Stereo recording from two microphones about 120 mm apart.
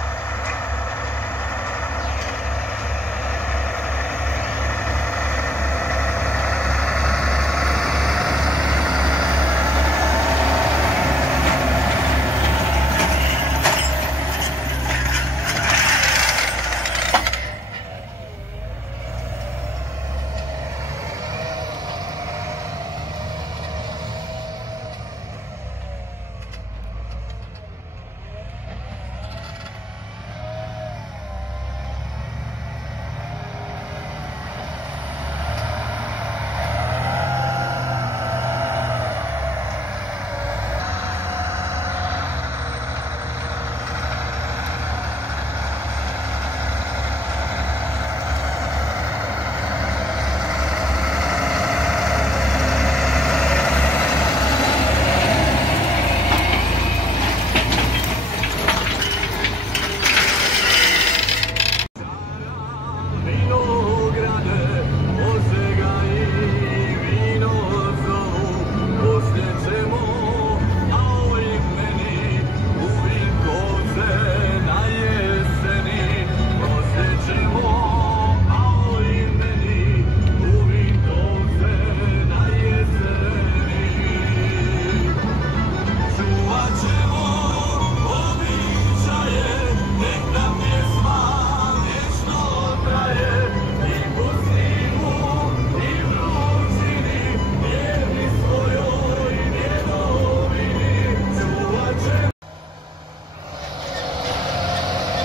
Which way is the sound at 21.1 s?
30° right (ahead or behind).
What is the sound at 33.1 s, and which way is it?
Vehicle, 10° right (ahead or behind).